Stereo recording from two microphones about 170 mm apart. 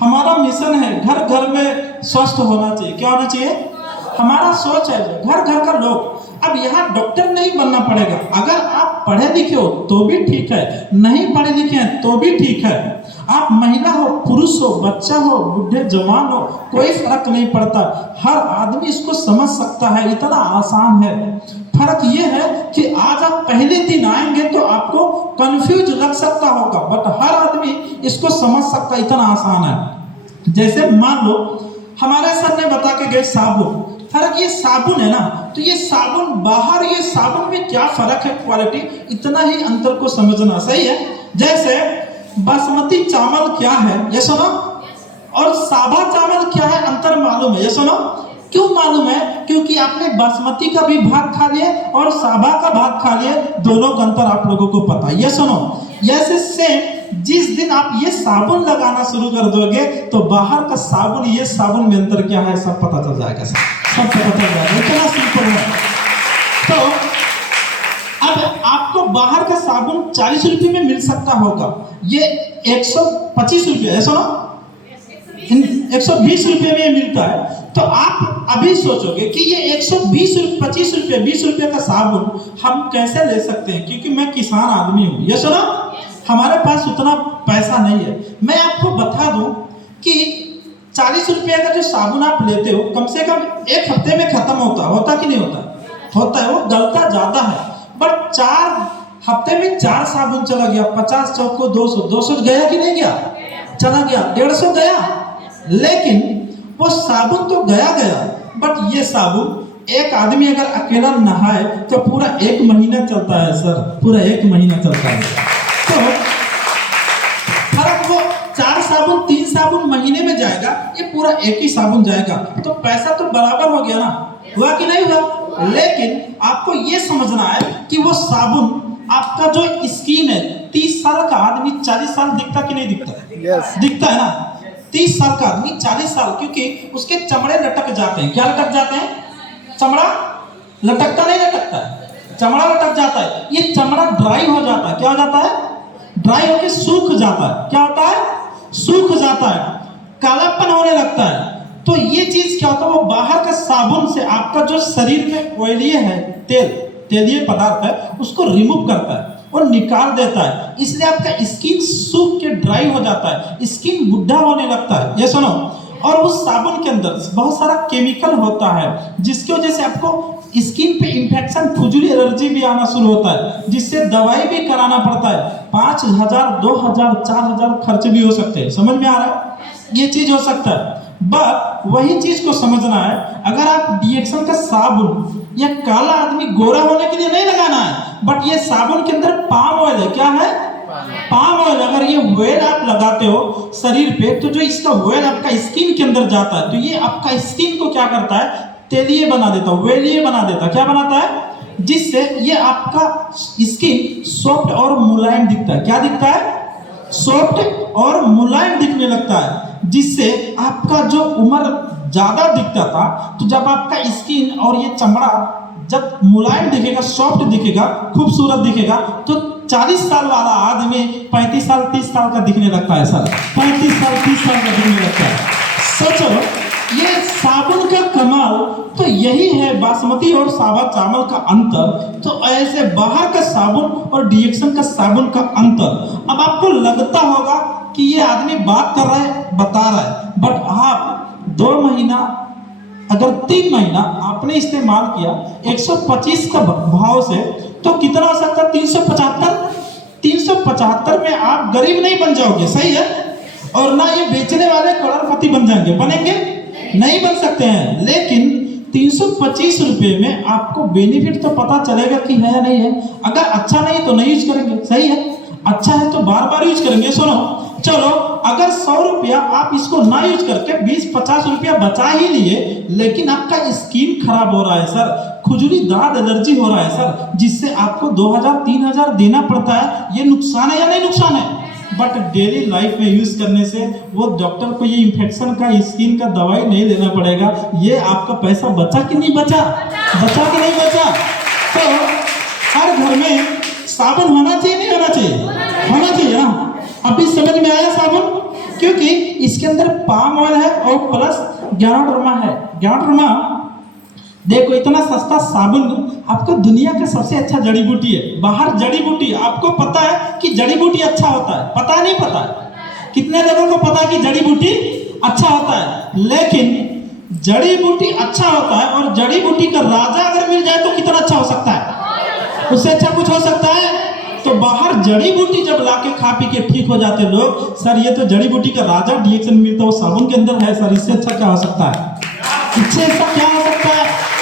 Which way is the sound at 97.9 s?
55° right (ahead or behind).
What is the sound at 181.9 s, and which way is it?
A man's voice, 50° right (ahead or behind).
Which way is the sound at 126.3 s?
60° right (ahead or behind).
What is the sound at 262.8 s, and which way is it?
Speech, 50° right (ahead or behind).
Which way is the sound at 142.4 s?
50° right (ahead or behind).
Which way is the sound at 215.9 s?
45° right (ahead or behind).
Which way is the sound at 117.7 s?
60° right (ahead or behind).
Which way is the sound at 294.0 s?
55° right (ahead or behind).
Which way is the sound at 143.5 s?
45° right (ahead or behind).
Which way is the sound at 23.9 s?
65° right (ahead or behind).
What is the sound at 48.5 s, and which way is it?
A woman's voice, 60° right (ahead or behind).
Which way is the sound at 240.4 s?
40° right (ahead or behind).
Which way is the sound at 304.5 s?
45° right (ahead or behind).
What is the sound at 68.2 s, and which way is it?
A woman's voice, 45° right (ahead or behind).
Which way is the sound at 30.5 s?
65° right (ahead or behind).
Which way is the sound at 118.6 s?
65° right (ahead or behind).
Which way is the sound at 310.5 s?
40° right (ahead or behind).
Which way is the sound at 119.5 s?
65° right (ahead or behind).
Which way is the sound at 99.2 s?
65° right (ahead or behind).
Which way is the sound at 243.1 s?
40° right (ahead or behind).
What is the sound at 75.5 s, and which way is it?
A man's voice, 55° right (ahead or behind).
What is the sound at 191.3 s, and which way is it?
A man's voice, 40° right (ahead or behind).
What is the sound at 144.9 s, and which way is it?
A woman's voice, 45° right (ahead or behind).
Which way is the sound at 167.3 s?
45° right (ahead or behind).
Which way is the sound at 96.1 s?
55° right (ahead or behind).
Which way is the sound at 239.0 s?
40° right (ahead or behind).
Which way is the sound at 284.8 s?
45° right (ahead or behind).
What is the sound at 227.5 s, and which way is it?
A woman's voice, 55° right (ahead or behind).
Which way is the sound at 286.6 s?
45° right (ahead or behind).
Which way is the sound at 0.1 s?
50° right (ahead or behind).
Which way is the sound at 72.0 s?
55° right (ahead or behind).